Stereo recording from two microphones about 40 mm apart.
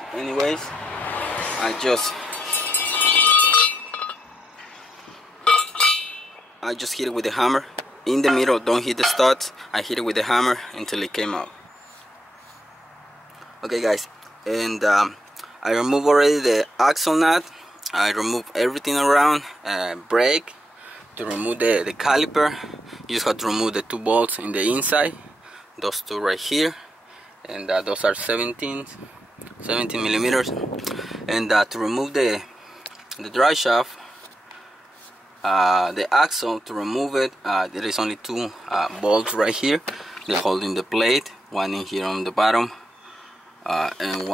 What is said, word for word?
Anyways, I just I just hit it with the hammer in the middle. Don't hit the studs. I hit it with the hammer until it came out. Okay guys, and um, I removed already the axle nut. I removed everything around, uh, brake. To remove the, the caliper, you just have to remove the two bolts in the inside, those two right here, and uh, those are seventeen millimeters. And uh, to remove the the drive shaft, uh, the axle, to remove it, uh, there is only two uh, bolts right here. They're holding the plate, one in here on the bottom, uh, and one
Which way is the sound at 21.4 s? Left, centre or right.
Right.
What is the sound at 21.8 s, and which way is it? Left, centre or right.
Speech, centre.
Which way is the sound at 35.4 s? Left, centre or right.
Centre.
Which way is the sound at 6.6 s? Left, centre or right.
Centre.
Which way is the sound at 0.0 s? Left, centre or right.
Centre.